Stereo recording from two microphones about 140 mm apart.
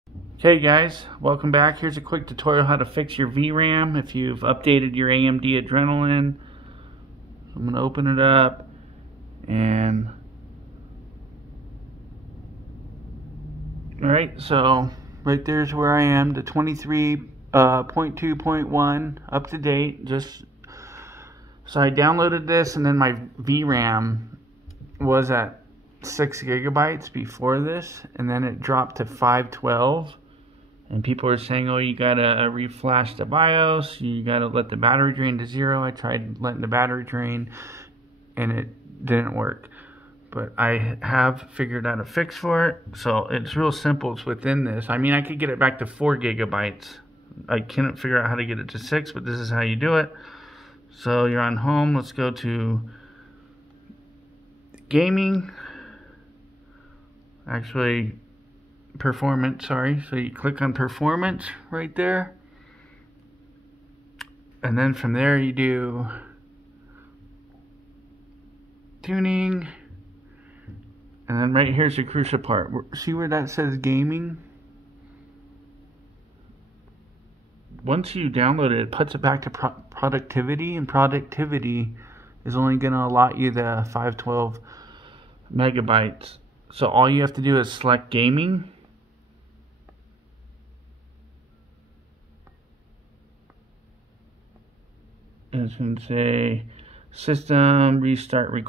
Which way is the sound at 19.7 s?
30° right (ahead or behind).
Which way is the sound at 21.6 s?
30° right (ahead or behind).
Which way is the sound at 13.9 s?
50° right (ahead or behind).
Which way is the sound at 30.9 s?
50° right (ahead or behind).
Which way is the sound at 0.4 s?
30° right (ahead or behind).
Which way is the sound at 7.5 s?
30° right (ahead or behind).